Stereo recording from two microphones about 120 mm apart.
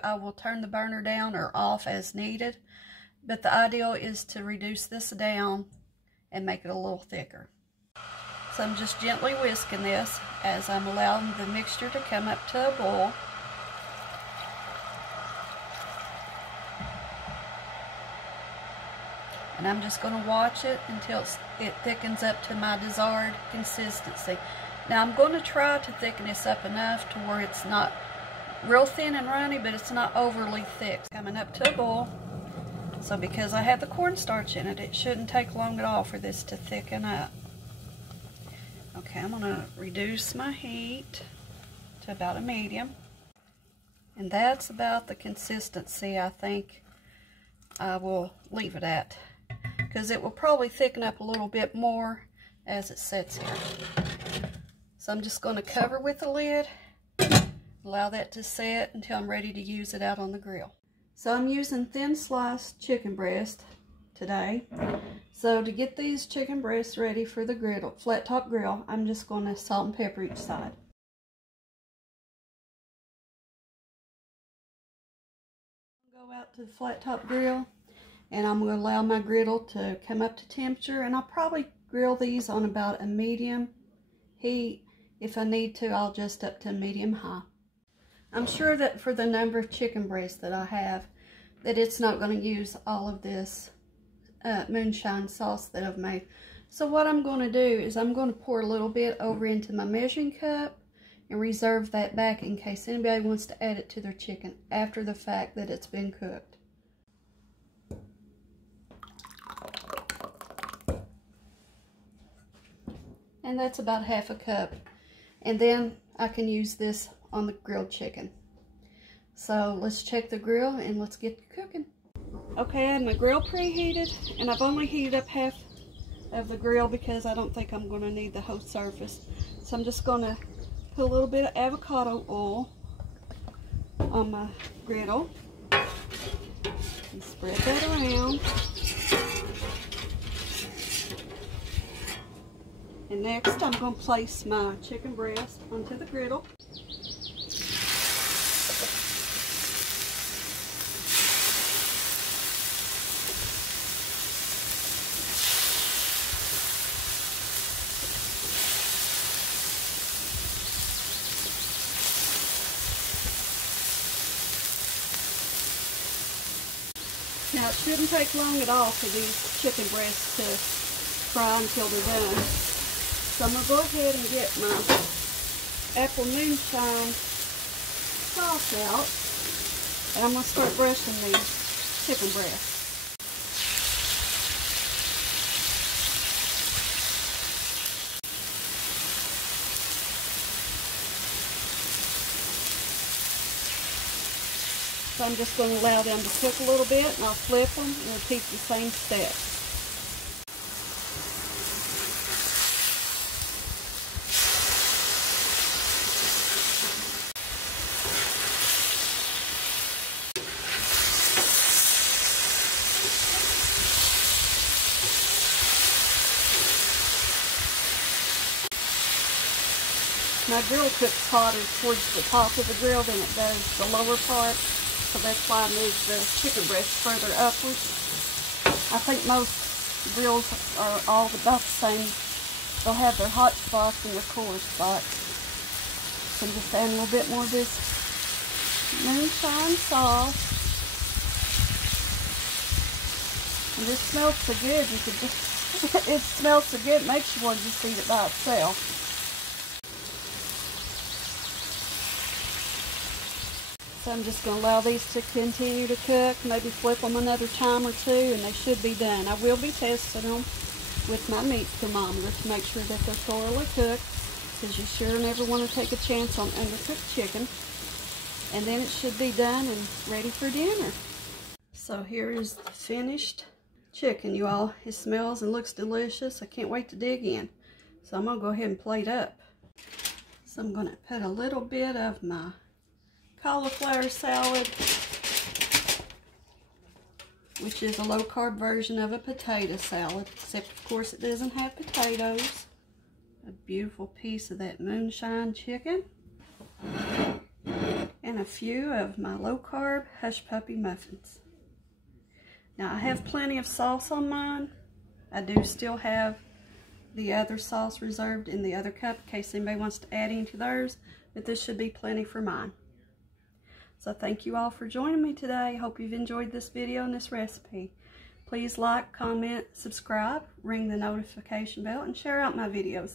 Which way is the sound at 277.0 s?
25° left (ahead or behind).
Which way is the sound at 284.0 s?
45° left (ahead or behind).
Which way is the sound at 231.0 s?
40° right (ahead or behind).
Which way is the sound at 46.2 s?
20° right (ahead or behind).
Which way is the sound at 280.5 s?
30° left (ahead or behind).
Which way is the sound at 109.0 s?
10° right (ahead or behind).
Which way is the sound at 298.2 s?
20° left (ahead or behind).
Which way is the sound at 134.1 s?
65° right (ahead or behind).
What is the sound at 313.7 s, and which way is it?
Speech, 15° left (ahead or behind).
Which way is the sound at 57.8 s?
15° right (ahead or behind).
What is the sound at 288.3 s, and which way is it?
Speech, 50° left (ahead or behind).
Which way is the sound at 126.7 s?
70° right (ahead or behind).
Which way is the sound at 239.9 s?
40° right (ahead or behind).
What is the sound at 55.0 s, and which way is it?
Speech, 30° right (ahead or behind).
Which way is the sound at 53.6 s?
60° left (ahead or behind).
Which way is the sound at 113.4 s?
40° right (ahead or behind).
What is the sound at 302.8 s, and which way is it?
Speech, 20° left (ahead or behind).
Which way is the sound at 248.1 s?
35° right (ahead or behind).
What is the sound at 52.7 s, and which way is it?
Speech, 30° right (ahead or behind).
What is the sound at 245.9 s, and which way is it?
Speech, 30° right (ahead or behind).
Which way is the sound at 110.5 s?
10° right (ahead or behind).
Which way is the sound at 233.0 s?
40° right (ahead or behind).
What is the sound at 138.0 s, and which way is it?
Speech, 50° right (ahead or behind).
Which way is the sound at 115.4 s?
25° right (ahead or behind).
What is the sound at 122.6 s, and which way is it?
Speech, 70° right (ahead or behind).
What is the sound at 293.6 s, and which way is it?
Speech, 10° left (ahead or behind).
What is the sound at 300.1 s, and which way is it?
Speech, 20° left (ahead or behind).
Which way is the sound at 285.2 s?
90° left.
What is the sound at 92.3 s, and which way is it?
A woman's voice, 20° right (ahead or behind).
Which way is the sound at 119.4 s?
25° right (ahead or behind).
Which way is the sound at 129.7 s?
55° right (ahead or behind).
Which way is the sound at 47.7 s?
15° right (ahead or behind).